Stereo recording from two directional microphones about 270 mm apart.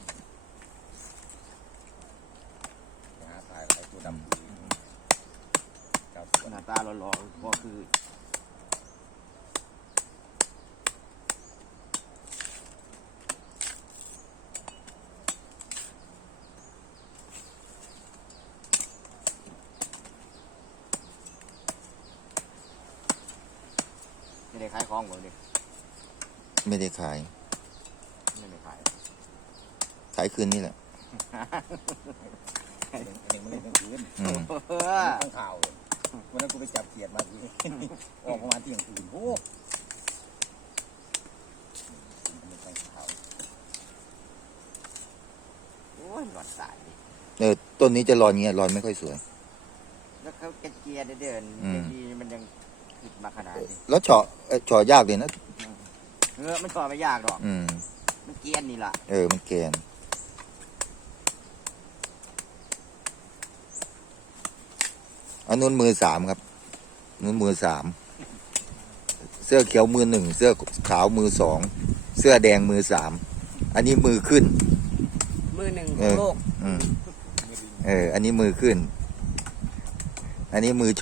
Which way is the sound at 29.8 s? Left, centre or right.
Centre.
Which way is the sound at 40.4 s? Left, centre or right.
Centre.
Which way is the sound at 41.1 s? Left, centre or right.
Centre.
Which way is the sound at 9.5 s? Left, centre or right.
Centre.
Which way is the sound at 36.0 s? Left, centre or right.
Centre.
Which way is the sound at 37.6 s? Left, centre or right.
Centre.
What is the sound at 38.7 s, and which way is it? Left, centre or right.
Speech, centre.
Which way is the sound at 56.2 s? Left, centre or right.
Centre.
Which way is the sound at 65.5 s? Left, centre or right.
Centre.